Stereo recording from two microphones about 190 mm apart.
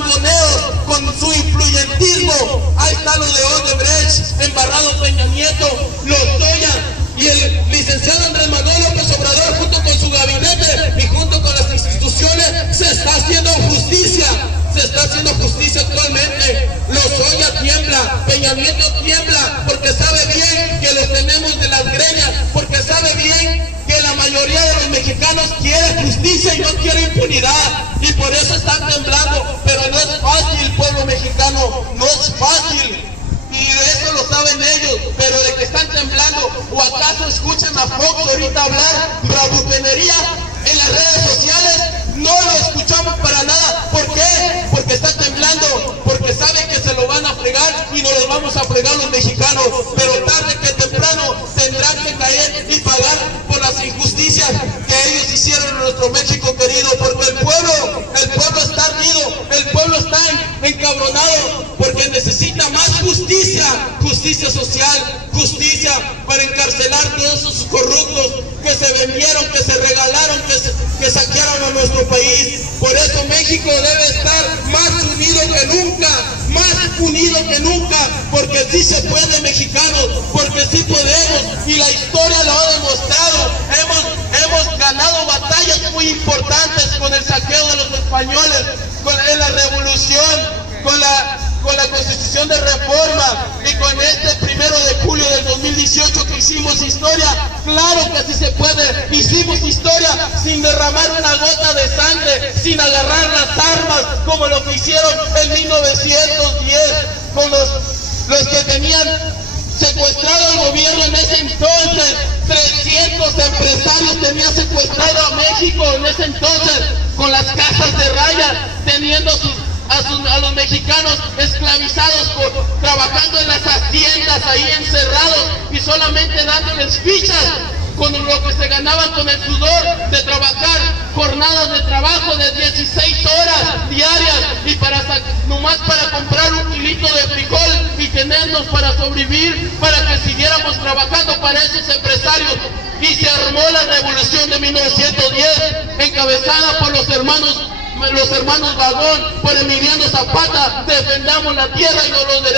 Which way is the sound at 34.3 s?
20° left (ahead or behind).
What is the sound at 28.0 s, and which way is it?
Music, 30° left (ahead or behind).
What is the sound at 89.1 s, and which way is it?
Music, 15° left (ahead or behind).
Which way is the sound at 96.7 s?
15° left (ahead or behind).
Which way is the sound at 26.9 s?
45° left (ahead or behind).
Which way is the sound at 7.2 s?
55° left (ahead or behind).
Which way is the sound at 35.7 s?
25° left (ahead or behind).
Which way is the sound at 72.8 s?
45° left (ahead or behind).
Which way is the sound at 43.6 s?
25° left (ahead or behind).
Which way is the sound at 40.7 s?
25° left (ahead or behind).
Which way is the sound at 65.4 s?
35° left (ahead or behind).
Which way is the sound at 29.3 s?
25° left (ahead or behind).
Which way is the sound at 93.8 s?
20° left (ahead or behind).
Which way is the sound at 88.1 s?
15° left (ahead or behind).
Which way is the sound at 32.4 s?
20° left (ahead or behind).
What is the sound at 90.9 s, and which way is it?
Bleat, 15° left (ahead or behind).